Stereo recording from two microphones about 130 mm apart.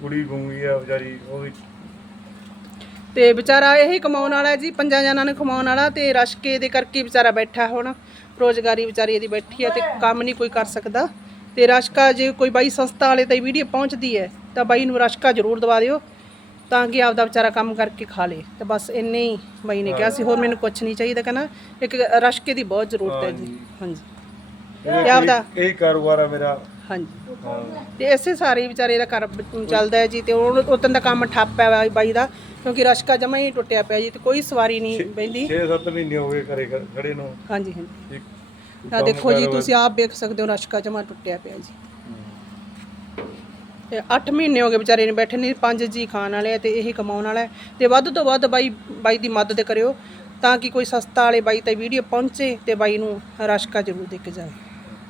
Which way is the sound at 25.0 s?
10° left (ahead or behind).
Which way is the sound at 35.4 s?
20° left (ahead or behind).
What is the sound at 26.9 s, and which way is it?
Speech, 5° left (ahead or behind).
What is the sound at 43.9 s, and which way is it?
Speech, 5° left (ahead or behind).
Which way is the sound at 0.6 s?
15° left (ahead or behind).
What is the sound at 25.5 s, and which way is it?
Speech, 30° left (ahead or behind).